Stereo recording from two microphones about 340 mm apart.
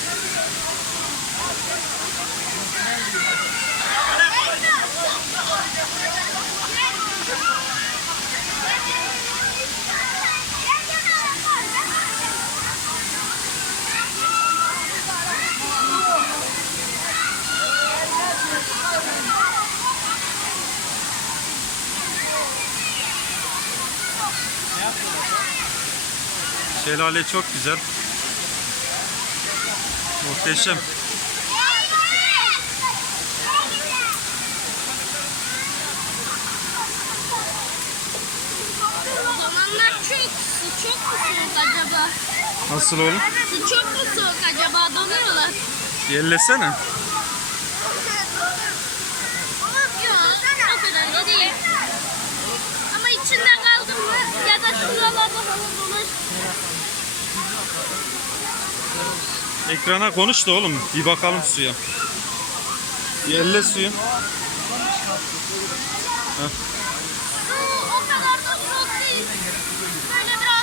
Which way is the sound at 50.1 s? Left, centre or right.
Right.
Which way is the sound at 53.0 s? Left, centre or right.
Right.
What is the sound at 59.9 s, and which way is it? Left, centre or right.
Speech, centre.